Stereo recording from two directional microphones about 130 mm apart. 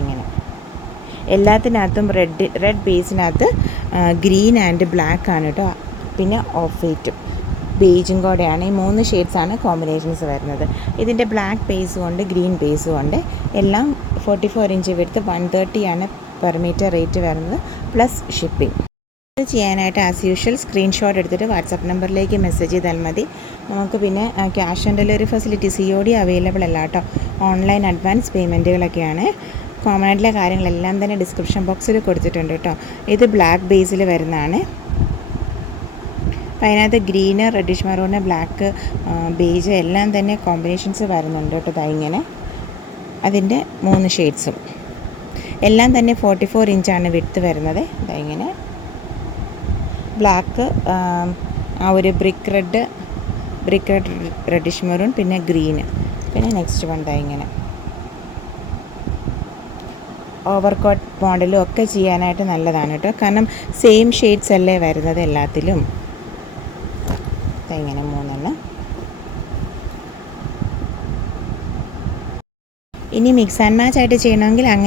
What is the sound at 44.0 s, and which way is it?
Speech, 80° left.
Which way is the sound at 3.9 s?
90° left.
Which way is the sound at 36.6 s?
75° left (ahead or behind).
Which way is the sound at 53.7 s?
90° left.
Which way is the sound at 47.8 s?
45° left (ahead or behind).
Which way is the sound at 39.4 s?
90° left.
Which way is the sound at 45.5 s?
65° left (ahead or behind).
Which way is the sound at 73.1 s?
45° left (ahead or behind).